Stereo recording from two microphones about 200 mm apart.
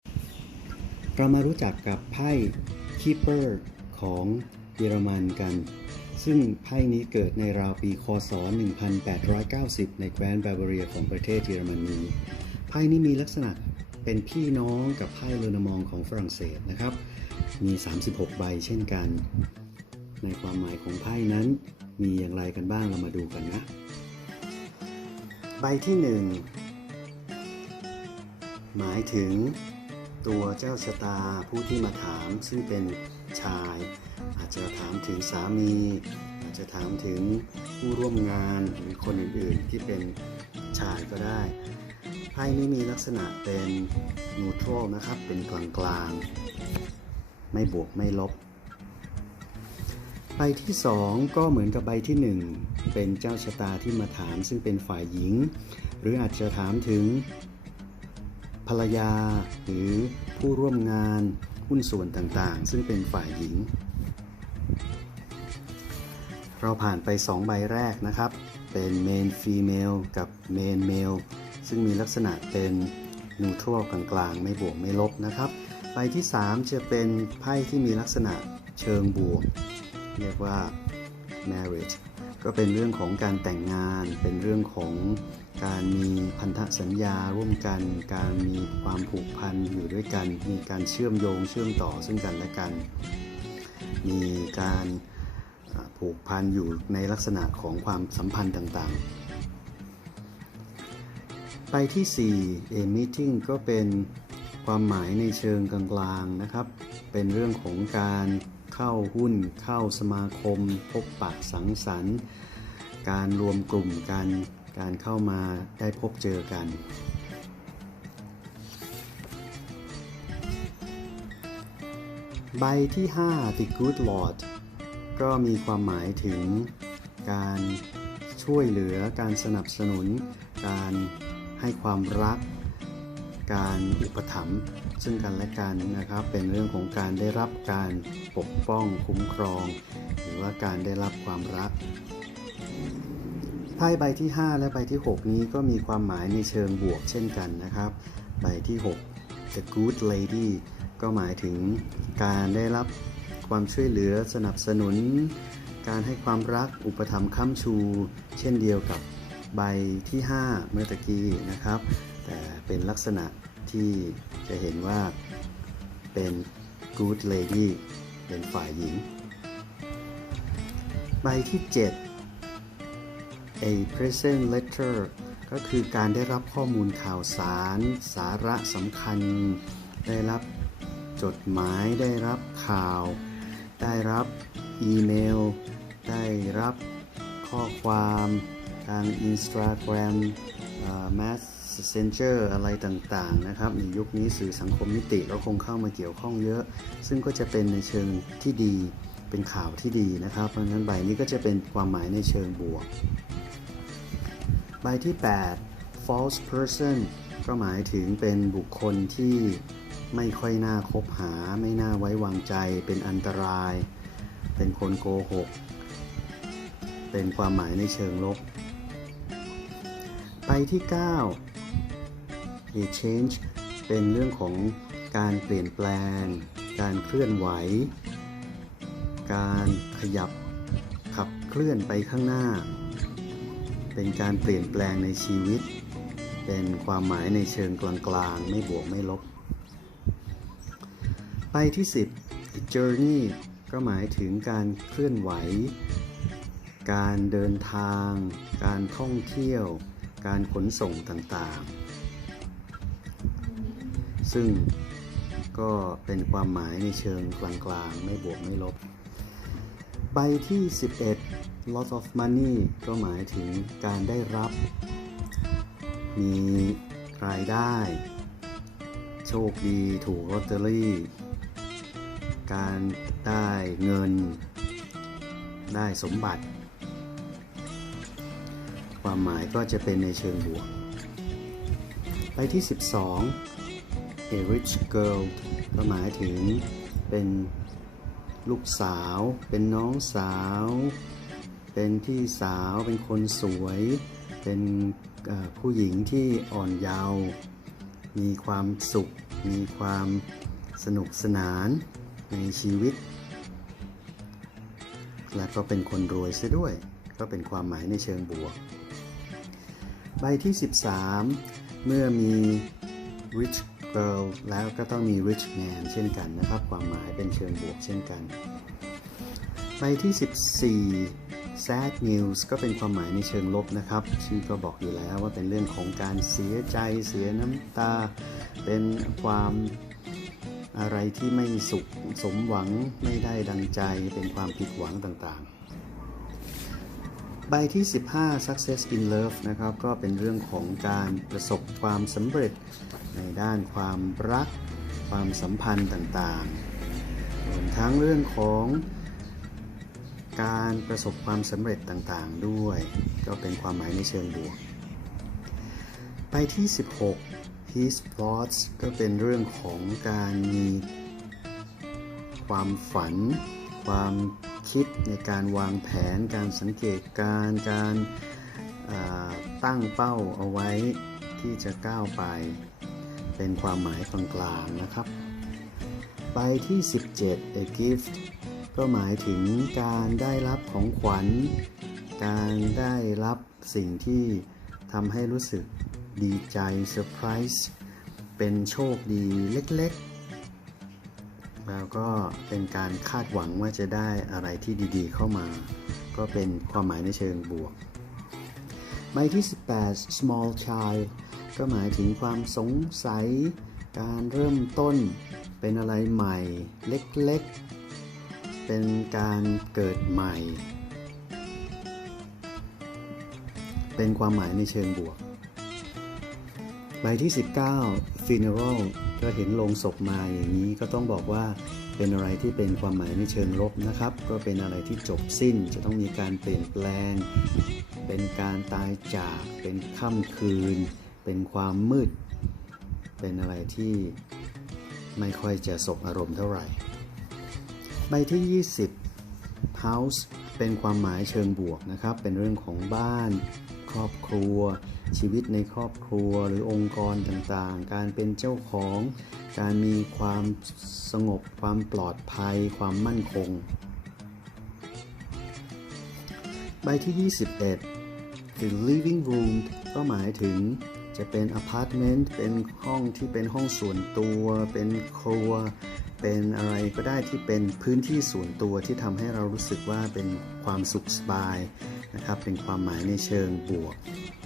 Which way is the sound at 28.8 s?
20° right (ahead or behind).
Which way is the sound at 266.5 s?
Centre (ahead or behind).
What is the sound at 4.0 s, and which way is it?
Speech, 30° right (ahead or behind).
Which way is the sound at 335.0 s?
25° right (ahead or behind).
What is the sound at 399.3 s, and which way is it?
Speech, 20° right (ahead or behind).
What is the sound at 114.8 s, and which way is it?
Speech, 20° right (ahead or behind).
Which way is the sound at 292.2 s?
20° right (ahead or behind).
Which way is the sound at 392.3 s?
Centre (ahead or behind).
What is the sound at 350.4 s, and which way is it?
Speech, 20° right (ahead or behind).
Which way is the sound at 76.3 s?
20° right (ahead or behind).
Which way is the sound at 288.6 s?
20° right (ahead or behind).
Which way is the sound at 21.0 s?
30° right (ahead or behind).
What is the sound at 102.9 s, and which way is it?
Speech, 20° right (ahead or behind).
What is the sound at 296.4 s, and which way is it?
Speech, centre (ahead or behind).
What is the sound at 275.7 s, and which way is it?
Speech, 20° right (ahead or behind).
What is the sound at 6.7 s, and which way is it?
Speech, 30° right (ahead or behind).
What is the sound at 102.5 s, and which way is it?
Speech, 15° left (ahead or behind).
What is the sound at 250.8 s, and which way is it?
Speech, centre (ahead or behind).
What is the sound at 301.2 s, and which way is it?
Speech, 20° right (ahead or behind).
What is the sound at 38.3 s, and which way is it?
Speech, 25° right (ahead or behind).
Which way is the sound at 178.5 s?
Centre (ahead or behind).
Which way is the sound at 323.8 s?
20° right (ahead or behind).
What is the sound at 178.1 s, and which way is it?
Music, 20° right (ahead or behind).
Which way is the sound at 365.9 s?
20° right (ahead or behind).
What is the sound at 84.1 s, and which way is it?
Speech, centre (ahead or behind).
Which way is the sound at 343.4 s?
15° right (ahead or behind).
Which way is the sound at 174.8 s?
Centre (ahead or behind).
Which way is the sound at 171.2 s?
20° right (ahead or behind).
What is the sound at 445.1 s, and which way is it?
Speech, 20° right (ahead or behind).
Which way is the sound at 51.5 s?
20° right (ahead or behind).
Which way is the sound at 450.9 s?
20° right (ahead or behind).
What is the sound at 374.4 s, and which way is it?
Speech, 20° right (ahead or behind).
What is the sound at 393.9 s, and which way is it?
Speech, 20° right (ahead or behind).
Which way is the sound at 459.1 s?
Centre (ahead or behind).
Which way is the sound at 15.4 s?
30° right (ahead or behind).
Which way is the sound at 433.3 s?
15° right (ahead or behind).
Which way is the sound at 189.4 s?
20° right (ahead or behind).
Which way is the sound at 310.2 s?
20° right (ahead or behind).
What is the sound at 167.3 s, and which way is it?
Speech, 15° left (ahead or behind).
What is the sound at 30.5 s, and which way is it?
Speech, 20° right (ahead or behind).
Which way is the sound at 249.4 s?
20° right (ahead or behind).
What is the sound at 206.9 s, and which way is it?
Speech, centre (ahead or behind).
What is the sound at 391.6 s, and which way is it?
Speech, 15° right (ahead or behind).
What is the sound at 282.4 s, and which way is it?
Speech, 20° right (ahead or behind).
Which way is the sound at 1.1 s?
35° right (ahead or behind).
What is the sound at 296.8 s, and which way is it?
Speech, 20° right (ahead or behind).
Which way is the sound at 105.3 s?
15° right (ahead or behind).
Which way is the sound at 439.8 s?
20° right (ahead or behind).